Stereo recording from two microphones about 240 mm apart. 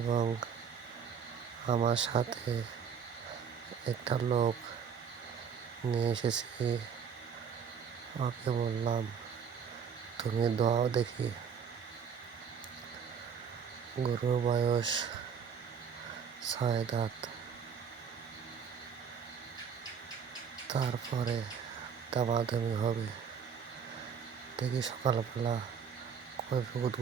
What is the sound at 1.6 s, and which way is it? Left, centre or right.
Speech, right.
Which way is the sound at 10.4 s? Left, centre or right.
Right.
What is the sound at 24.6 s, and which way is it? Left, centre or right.
Speech, right.